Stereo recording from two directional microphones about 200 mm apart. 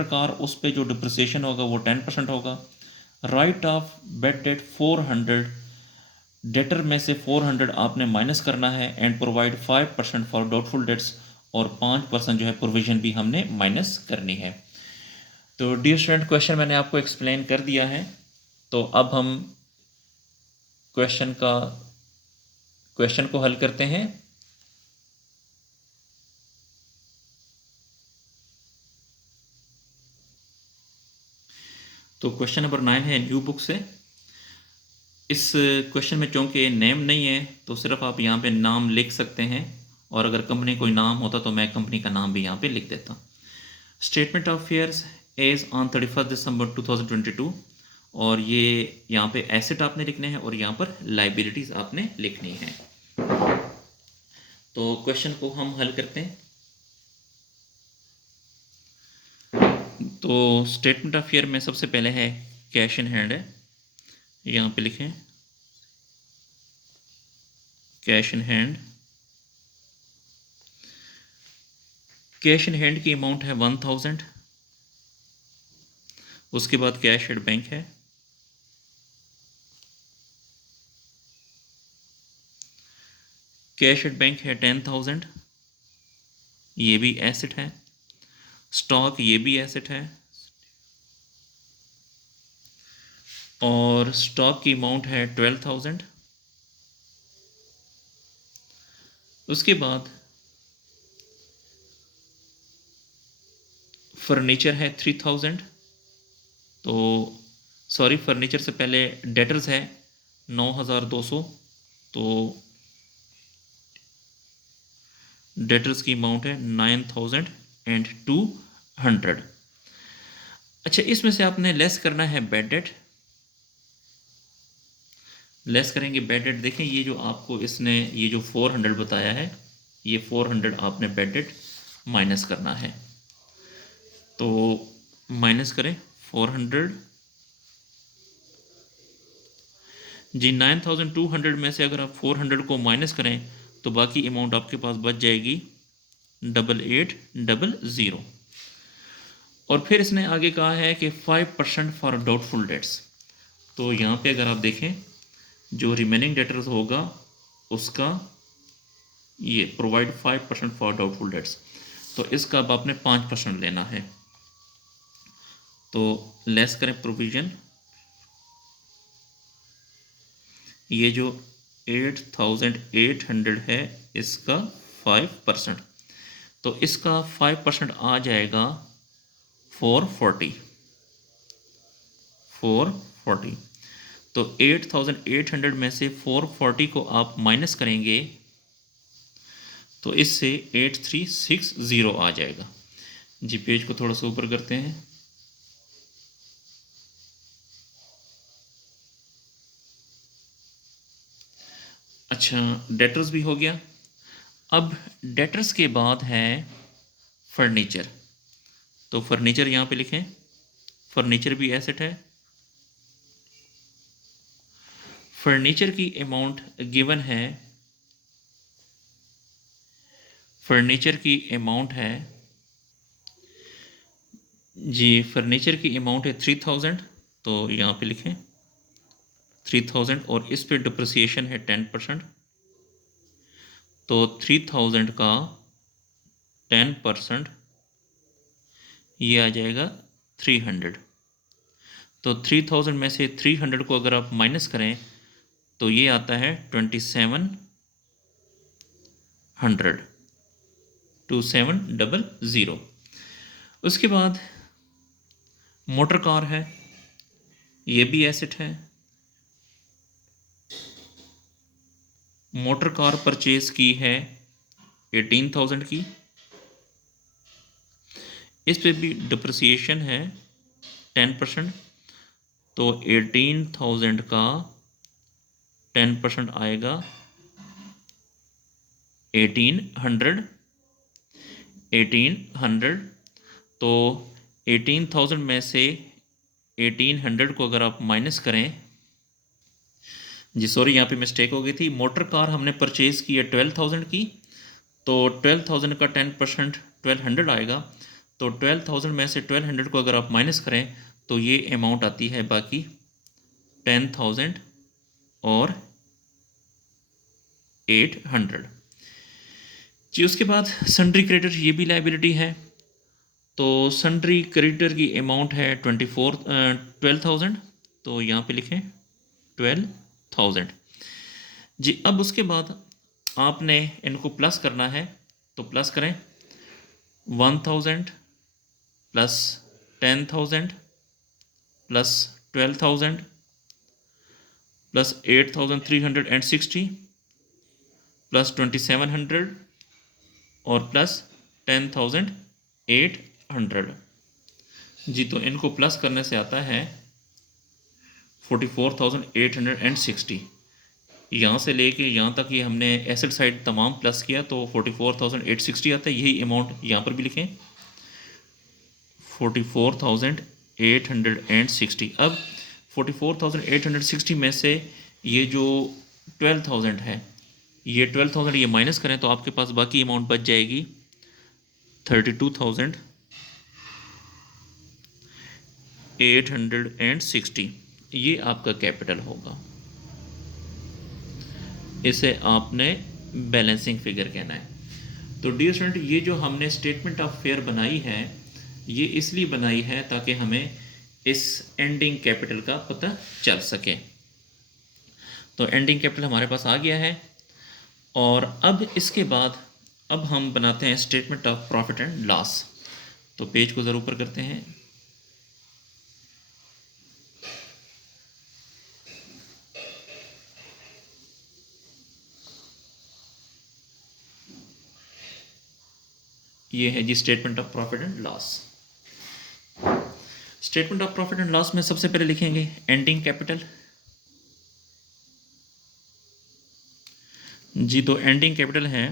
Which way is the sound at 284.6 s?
50° left (ahead or behind).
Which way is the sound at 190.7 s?
40° left (ahead or behind).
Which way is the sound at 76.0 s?
50° left (ahead or behind).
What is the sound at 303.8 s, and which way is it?
Speech, 45° left (ahead or behind).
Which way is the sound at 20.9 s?
25° left (ahead or behind).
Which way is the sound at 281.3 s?
45° left (ahead or behind).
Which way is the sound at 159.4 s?
45° left (ahead or behind).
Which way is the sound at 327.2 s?
45° left (ahead or behind).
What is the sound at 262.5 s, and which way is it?
Speech, 50° left (ahead or behind).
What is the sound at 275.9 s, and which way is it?
Speech, 50° left (ahead or behind).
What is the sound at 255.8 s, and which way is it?
A man's voice, 45° left (ahead or behind).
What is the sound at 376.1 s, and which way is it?
Speech, 55° left (ahead or behind).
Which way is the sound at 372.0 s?
50° left (ahead or behind).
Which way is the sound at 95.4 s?
50° left (ahead or behind).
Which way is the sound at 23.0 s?
25° left (ahead or behind).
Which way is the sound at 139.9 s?
55° left (ahead or behind).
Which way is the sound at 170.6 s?
50° left (ahead or behind).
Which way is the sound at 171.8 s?
50° left (ahead or behind).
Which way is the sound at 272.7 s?
55° left (ahead or behind).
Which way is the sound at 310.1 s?
45° left (ahead or behind).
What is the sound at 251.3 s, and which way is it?
Speech, 45° left (ahead or behind).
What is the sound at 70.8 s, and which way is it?
Sniff, 50° left (ahead or behind).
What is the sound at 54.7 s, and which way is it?
Speech, 50° left (ahead or behind).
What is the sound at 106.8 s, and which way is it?
Speech, 50° left (ahead or behind).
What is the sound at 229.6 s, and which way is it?
Speech, 50° left (ahead or behind).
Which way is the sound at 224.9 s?
50° left (ahead or behind).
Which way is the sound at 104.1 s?
50° left (ahead or behind).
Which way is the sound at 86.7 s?
50° left (ahead or behind).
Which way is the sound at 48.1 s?
35° left (ahead or behind).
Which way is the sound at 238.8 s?
50° left (ahead or behind).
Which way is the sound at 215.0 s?
50° left (ahead or behind).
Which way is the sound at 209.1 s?
50° left (ahead or behind).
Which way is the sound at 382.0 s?
50° left (ahead or behind).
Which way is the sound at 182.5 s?
50° left (ahead or behind).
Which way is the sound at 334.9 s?
50° left (ahead or behind).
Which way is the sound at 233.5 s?
50° left (ahead or behind).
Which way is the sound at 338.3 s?
45° left (ahead or behind).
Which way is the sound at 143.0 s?
50° left (ahead or behind).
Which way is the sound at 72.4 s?
50° left (ahead or behind).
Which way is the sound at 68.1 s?
50° left (ahead or behind).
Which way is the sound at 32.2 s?
35° left (ahead or behind).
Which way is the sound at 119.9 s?
50° left (ahead or behind).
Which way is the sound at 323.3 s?
50° left (ahead or behind).